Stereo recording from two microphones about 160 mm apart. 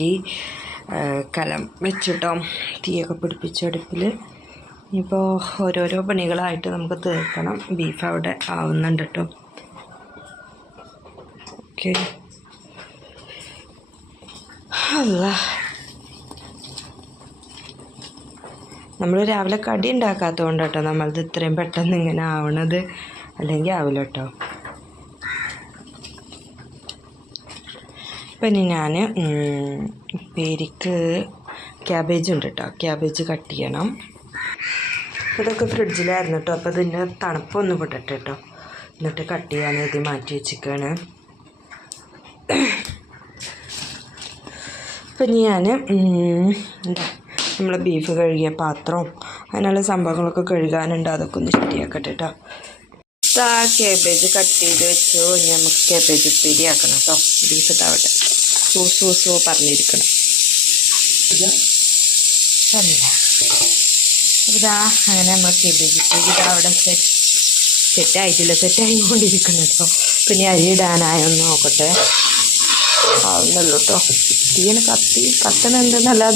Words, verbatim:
ഈ കലം വെച്ചിട്ടോ തീയൊക്കെ പിടിപ്പിച്ച് അടുപ്പിൽ. ഇപ്പോൾ ഓരോരോ പണികളായിട്ട് നമുക്ക് തീർക്കണം. ബീഫ് അവിടെ ആവുന്നുണ്ട് കേട്ടോ. ഓക്കെ, അല്ല നമ്മൾ രാവിലെ കടി ഉണ്ടാക്കാത്തതുകൊണ്ട് കേട്ടോ നമ്മളത് ഇത്രയും പെട്ടെന്ന് ഇങ്ങനെ ആവണത്, അല്ലെങ്കിൽ ആവില്ല കേട്ടോ. പിന്നെ ഞാൻ ഉപ്പേരിക്ക് ക്യാബേജ് ഉണ്ട് കേട്ടോ, ക്യാബേജ് കട്ട് ചെയ്യണം. ഇതൊക്കെ ഫ്രിഡ്ജിലായിരുന്നു കേട്ടോ, അപ്പോൾ ഇതിൻ്റെ തണുപ്പൊന്ന് വിടട്ടെ കേട്ടോ, എന്നിട്ട് കട്ട് ചെയ്യാൻ ഇത് മാറ്റി വെച്ചിരിക്കുകയാണ്. അപ്പം ഞാൻ എന്താ നമ്മൾ ബീഫ് കഴുകിയ പാത്രവും അതിനുള്ള സംഭവങ്ങളൊക്കെ കഴുകാനുണ്ട്, അതൊക്കെ ഒന്ന് ശരിയാക്കട്ടെ കേട്ടോ. ആ കേബേജ് കട്ട് ചെയ്ത് വെച്ചു. ഇനി നമുക്ക് കേബേജ് ഉപ്പേരി ആക്കണം കേട്ടോ. ബീഫ് ഇതാവട്ടെ, സൂ സൂ സൂ പറഞ്ഞിരിക്കണം. അല്ല ഇതാ അങ്ങനെ നമ്മൾ കേബേജ് ഉപ്പേരി ഇതാ അവിടെ സെറ്റ് സെറ്റായിട്ടില്ല, സെറ്റായിക്കൊണ്ടിരിക്കണം കേട്ടോ. പിന്നെ അരി ഇടാനായൊന്ന് നോക്കട്ടെ, ആവുന്നല്ലോ കേട്ടോ. തീയന് കത്തി കത്തണ എന്തെന്നല്ല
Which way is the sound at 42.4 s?
10° right (ahead or behind).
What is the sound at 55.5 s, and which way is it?
Speech, 10° left (ahead or behind).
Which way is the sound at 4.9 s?
10° right (ahead or behind).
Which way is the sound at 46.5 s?
20° right (ahead or behind).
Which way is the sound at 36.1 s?
10° left (ahead or behind).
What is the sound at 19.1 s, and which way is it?
Speech, 20° right (ahead or behind).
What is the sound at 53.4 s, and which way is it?
Speech, centre (ahead or behind).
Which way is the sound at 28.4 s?
5° right (ahead or behind).